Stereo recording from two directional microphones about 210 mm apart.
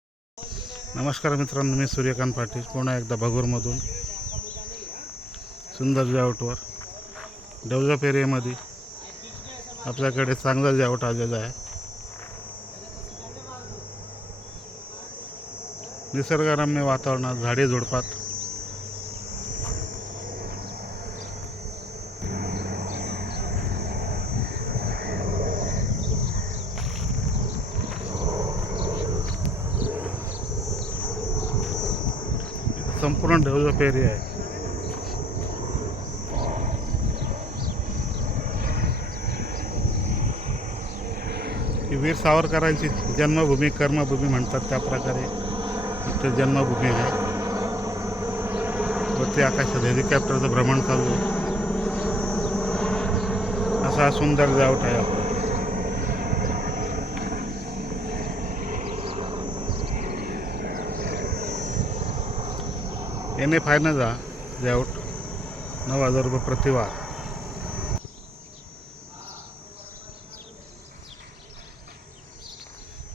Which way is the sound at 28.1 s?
20° right (ahead or behind).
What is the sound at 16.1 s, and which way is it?
Speech, 5° left (ahead or behind).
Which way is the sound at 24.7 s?
50° right (ahead or behind).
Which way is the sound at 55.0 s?
30° right (ahead or behind).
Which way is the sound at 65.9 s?
5° right (ahead or behind).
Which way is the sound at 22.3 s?
50° right (ahead or behind).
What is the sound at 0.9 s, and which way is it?
Speech, centre (ahead or behind).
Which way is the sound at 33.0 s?
5° right (ahead or behind).